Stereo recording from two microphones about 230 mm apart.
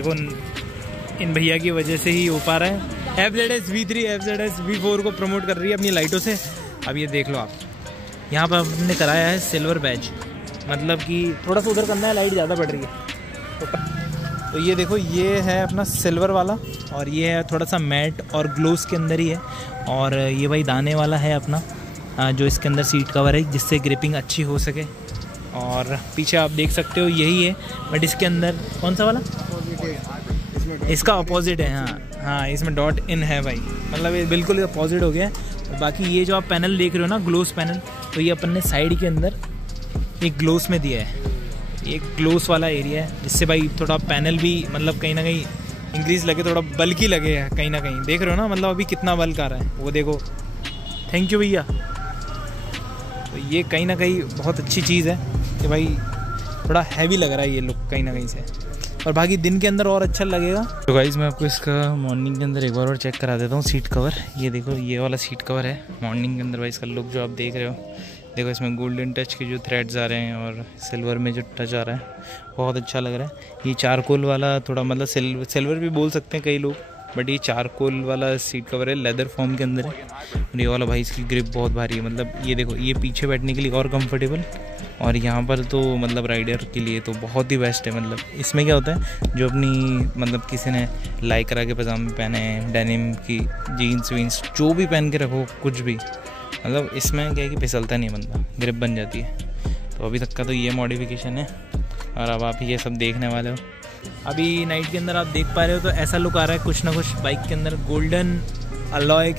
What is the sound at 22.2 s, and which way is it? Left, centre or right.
Speech, centre.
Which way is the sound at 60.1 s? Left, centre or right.
Centre.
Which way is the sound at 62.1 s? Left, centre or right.
Right.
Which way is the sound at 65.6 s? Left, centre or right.
Centre.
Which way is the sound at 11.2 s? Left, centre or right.
Centre.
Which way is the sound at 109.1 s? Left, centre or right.
Centre.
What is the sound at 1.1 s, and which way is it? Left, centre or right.
Speech, centre.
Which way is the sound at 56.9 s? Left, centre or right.
Right.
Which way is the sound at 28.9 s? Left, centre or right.
Centre.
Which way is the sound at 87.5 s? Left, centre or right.
Centre.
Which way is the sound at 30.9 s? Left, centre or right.
Centre.